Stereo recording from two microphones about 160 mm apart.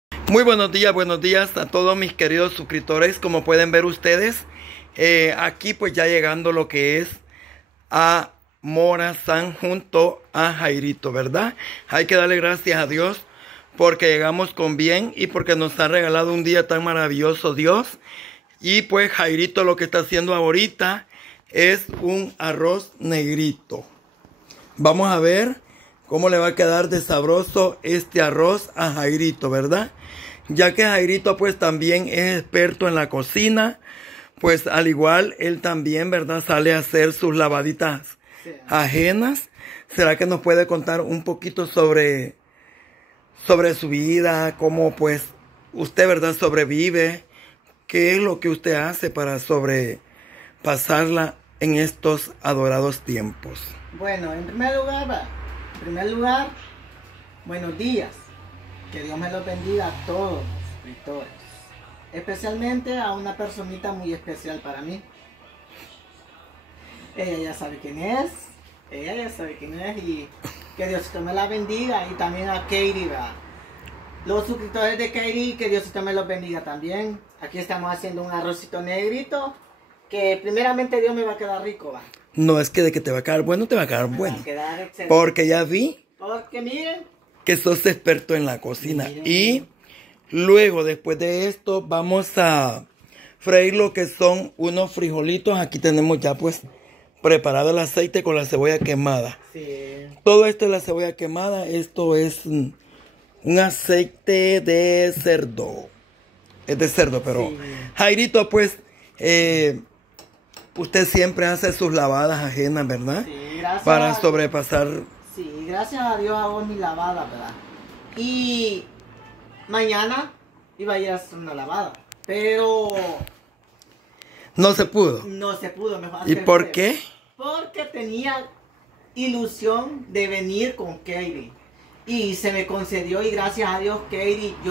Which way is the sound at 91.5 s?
30° left (ahead or behind).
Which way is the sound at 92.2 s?
10° left (ahead or behind).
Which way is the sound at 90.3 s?
5° left (ahead or behind).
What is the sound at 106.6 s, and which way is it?
Speech, 10° left (ahead or behind).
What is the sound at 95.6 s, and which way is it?
Speech, 25° left (ahead or behind).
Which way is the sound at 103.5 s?
60° left (ahead or behind).